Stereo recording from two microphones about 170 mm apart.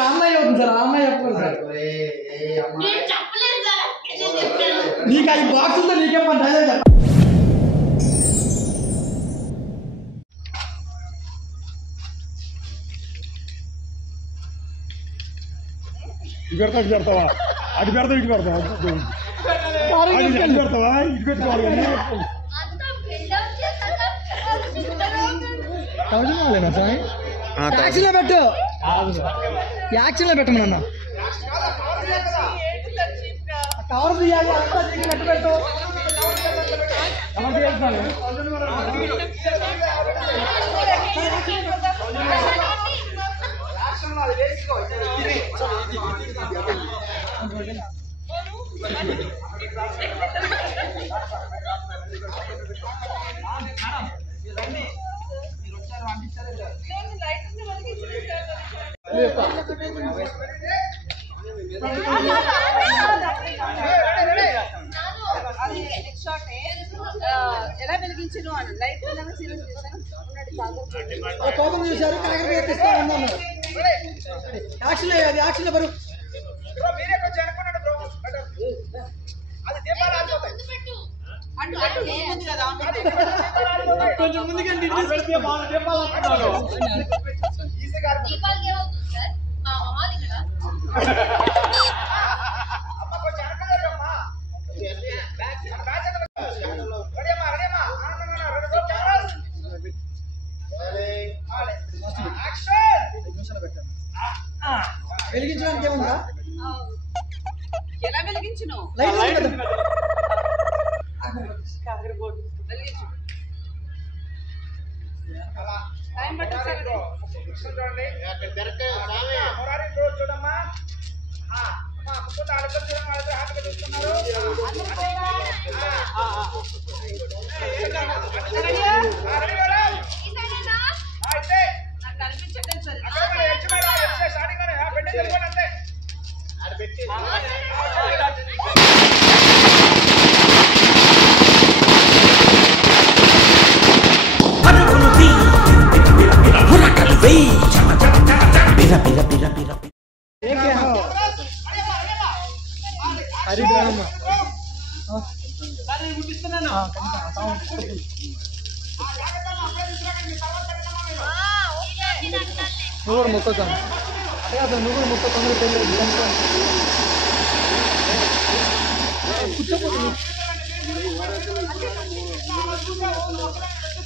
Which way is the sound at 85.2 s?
5° left (ahead or behind).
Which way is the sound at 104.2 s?
15° left (ahead or behind).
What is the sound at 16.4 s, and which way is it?
Speech, 55° left (ahead or behind).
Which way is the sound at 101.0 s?
55° left (ahead or behind).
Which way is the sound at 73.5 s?
60° left (ahead or behind).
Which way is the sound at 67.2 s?
5° right (ahead or behind).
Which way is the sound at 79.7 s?
65° left (ahead or behind).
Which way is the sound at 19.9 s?
45° left (ahead or behind).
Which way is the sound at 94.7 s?
65° left (ahead or behind).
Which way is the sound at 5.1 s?
50° left (ahead or behind).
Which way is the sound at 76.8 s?
60° left (ahead or behind).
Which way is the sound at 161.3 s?
5° right (ahead or behind).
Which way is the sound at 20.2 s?
65° left (ahead or behind).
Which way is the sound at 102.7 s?
65° left (ahead or behind).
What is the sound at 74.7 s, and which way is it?
Speech, 65° right (ahead or behind).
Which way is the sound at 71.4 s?
70° right (ahead or behind).